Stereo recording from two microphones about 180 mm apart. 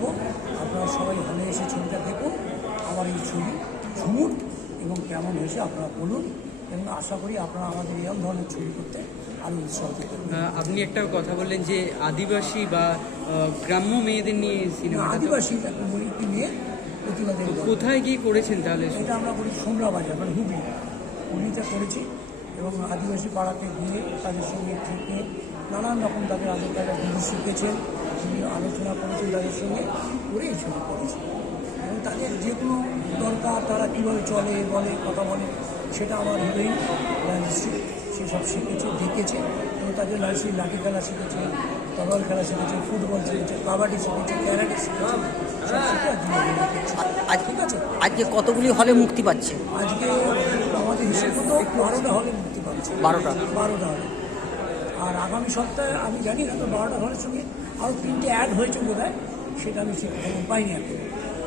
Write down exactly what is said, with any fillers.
আপনারা সবাই হলে এসে ছবিটা দেখুন, আমার এই ছবি শুনুন এবং কেমন হয়েছে আপনারা বলুন, এবং আশা করি আপনারা আমাদের এরকম ধরনের ছবি করতে আরও উৎসাহিত করবেন। আপনি একটা কথা বললেন যে আদিবাসী বা গ্রাম্য মেয়েদের নিয়ে সিনেমা। আদিবাসী একটি মেয়ে প্রতিবাদের। কোথায় গিয়ে করেছেন তাহলে? এটা আমরা করি সোমরা বাজার, মানে হুগলি হুগলিতে করেছি, এবং আদিবাসী পাড়াতে গিয়ে তাদের সঙ্গে থেকে নানান রকম তাদের আগের তারা জিনিস শিখেছেন, তিনি আলোচনা করেছেন তাদের সঙ্গে করে এই ছবি করেছি, এবং তাদের যে কোনো দরকার তারা কীভাবে চলে বলে কথা বলে সেটা আমার হিরোইন রাজশ্রী সেসব শিখেছে দেখেছে, এবং তাদের রাজশ্রী লাঠি খেলা শিখেছে, তরোয়াল খেলা শিখেছে, ফুটবল শিখেছে, কাবাডি শিখেছে, ক্যারাটে শিখেছে। আজ ঠিক আছে, আজকে কতগুলি হলে মুক্তি পাচ্ছে? আজকে আমাদের হিসেবে তো বারোটা হলে মুক্তি পাচ্ছে। বারোটা বারোটা হলে, আর আগামী সপ্তাহে আমি জানি না তো বারোটা হলের সঙ্গে আরও তিনটে অ্যাড হয়েছে বোধ হয়, সেটা আমি পাইনি এখন।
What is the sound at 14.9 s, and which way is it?
Speech, 15° right (ahead or behind).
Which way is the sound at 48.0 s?
Centre (ahead or behind).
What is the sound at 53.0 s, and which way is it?
A man's voice, centre (ahead or behind).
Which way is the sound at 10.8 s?
70° left (ahead or behind).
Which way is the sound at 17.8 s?
70° left (ahead or behind).